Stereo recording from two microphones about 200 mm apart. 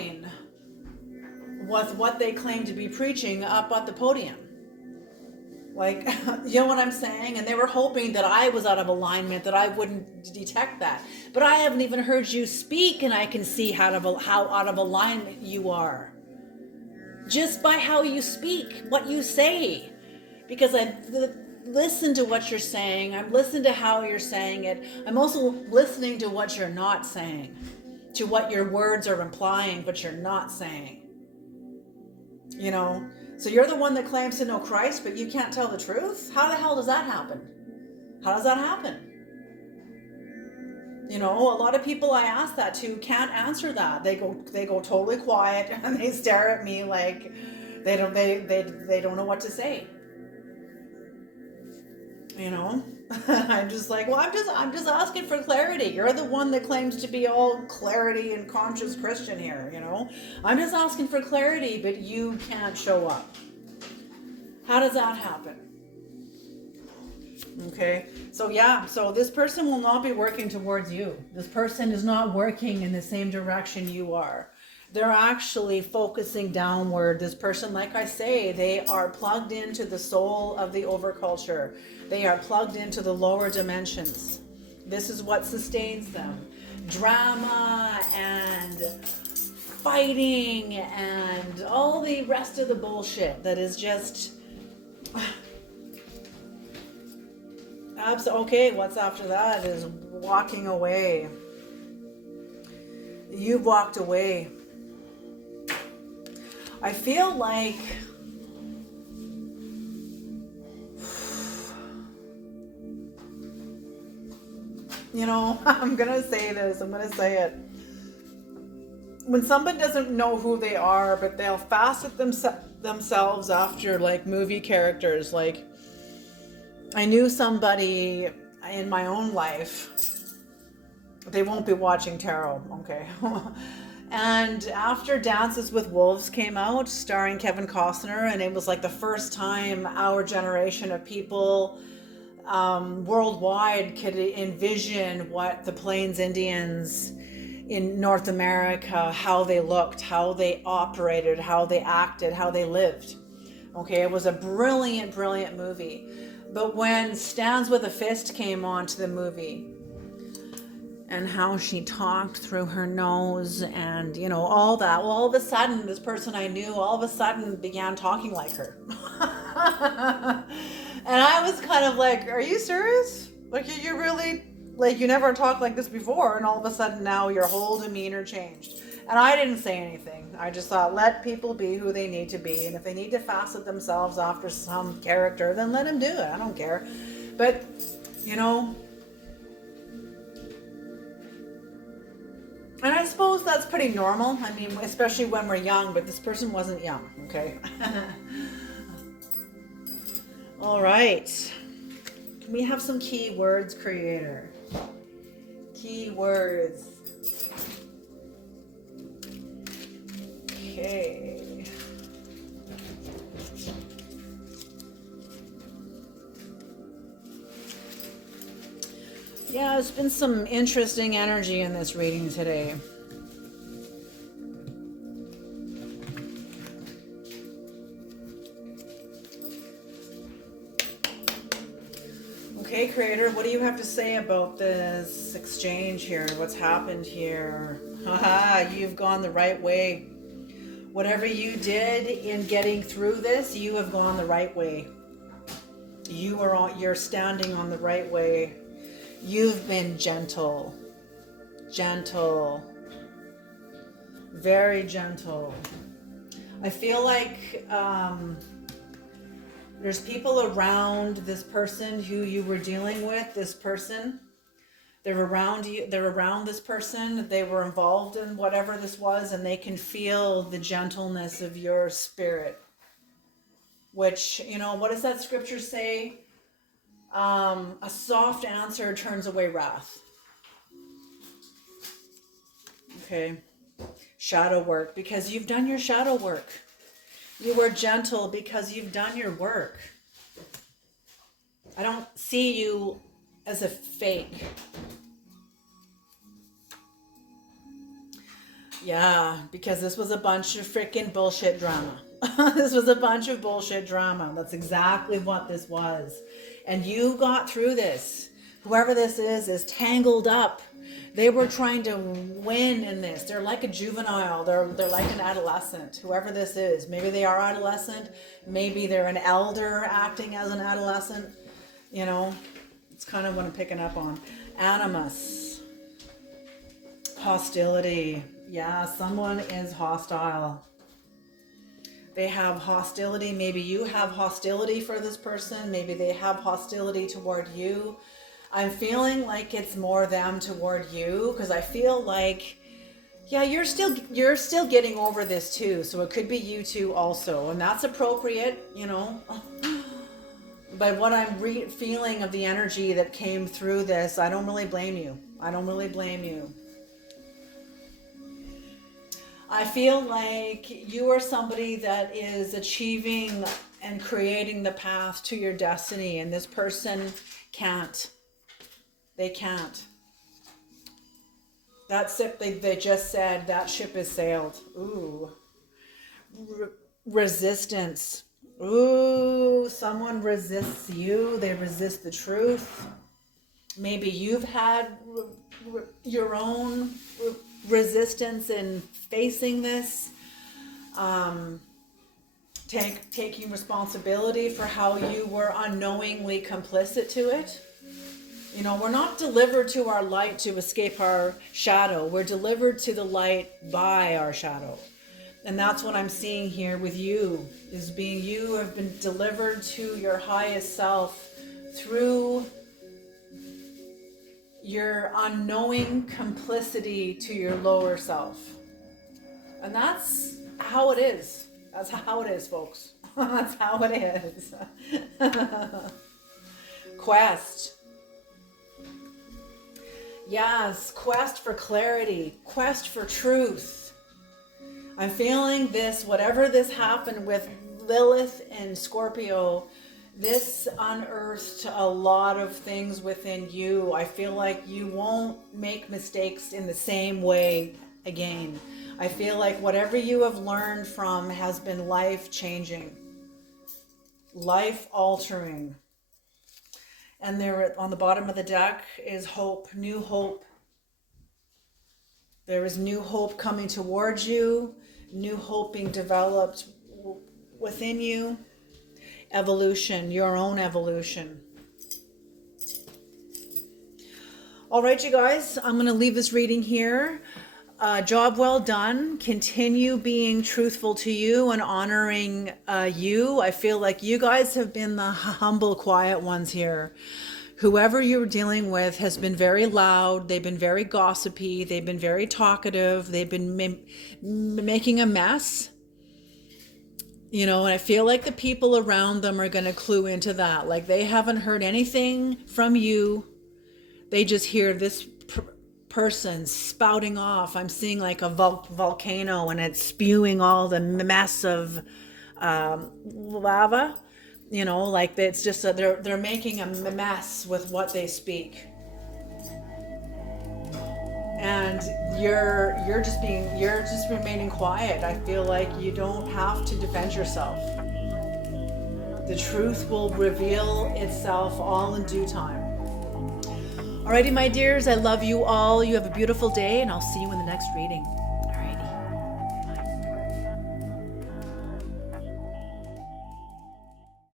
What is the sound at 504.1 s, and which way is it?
A woman's voice, 25° left (ahead or behind).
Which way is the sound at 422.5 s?
35° left (ahead or behind).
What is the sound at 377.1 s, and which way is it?
Speech, 20° left (ahead or behind).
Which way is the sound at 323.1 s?
40° left (ahead or behind).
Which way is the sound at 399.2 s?
25° left (ahead or behind).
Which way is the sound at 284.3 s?
35° left (ahead or behind).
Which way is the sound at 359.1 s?
30° left (ahead or behind).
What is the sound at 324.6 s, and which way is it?
Speech, 25° left (ahead or behind).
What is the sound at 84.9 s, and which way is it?
Speech, 25° left (ahead or behind).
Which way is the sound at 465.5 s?
25° left (ahead or behind).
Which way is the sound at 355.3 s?
25° left (ahead or behind).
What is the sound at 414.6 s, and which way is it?
Speech, 25° left (ahead or behind).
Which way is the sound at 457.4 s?
30° left (ahead or behind).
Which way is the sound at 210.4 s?
35° left (ahead or behind).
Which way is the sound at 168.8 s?
10° left (ahead or behind).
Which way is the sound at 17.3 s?
25° left (ahead or behind).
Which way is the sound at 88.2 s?
50° left (ahead or behind).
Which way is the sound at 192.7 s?
10° left (ahead or behind).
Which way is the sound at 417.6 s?
25° left (ahead or behind).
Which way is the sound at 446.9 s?
25° left (ahead or behind).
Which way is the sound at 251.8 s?
25° left (ahead or behind).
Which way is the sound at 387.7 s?
25° left (ahead or behind).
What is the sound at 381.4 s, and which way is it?
Speech, 30° left (ahead or behind).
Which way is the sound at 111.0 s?
10° left (ahead or behind).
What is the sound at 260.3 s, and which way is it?
Speech, 40° left (ahead or behind).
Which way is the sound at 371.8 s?
30° left (ahead or behind).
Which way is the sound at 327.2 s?
35° left (ahead or behind).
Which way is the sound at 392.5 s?
30° left (ahead or behind).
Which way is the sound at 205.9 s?
30° left (ahead or behind).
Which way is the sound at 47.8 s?
30° left (ahead or behind).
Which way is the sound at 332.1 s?
30° left (ahead or behind).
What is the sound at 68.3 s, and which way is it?
A woman's voice, 30° left (ahead or behind).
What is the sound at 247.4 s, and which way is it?
Speech, 50° left (ahead or behind).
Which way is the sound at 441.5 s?
25° left (ahead or behind).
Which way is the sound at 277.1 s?
30° left (ahead or behind).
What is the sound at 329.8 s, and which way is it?
Speech, 25° left (ahead or behind).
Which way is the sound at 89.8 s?
30° left (ahead or behind).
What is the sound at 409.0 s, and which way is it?
Speech, 30° left (ahead or behind).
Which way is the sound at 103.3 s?
10° left (ahead or behind).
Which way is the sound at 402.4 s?
25° left (ahead or behind).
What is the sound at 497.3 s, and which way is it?
Speech, 30° left (ahead or behind).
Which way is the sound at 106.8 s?
10° left (ahead or behind).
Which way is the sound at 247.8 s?
25° left (ahead or behind).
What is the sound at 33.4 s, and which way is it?
A woman's voice, 25° left (ahead or behind).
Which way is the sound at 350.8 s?
25° left (ahead or behind).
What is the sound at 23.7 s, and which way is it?
A woman's voice, 25° left (ahead or behind).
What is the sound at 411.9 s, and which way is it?
Speech, 20° left (ahead or behind).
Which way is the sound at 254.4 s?
35° left (ahead or behind).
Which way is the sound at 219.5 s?
25° left (ahead or behind).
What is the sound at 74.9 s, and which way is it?
Speech, 25° left (ahead or behind).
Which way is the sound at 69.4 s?
45° left (ahead or behind).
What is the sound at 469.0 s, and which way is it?
Speech, 30° left (ahead or behind).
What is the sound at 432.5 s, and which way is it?
Speech, 25° left (ahead or behind).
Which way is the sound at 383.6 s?
30° left (ahead or behind).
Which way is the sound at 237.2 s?
30° left (ahead or behind).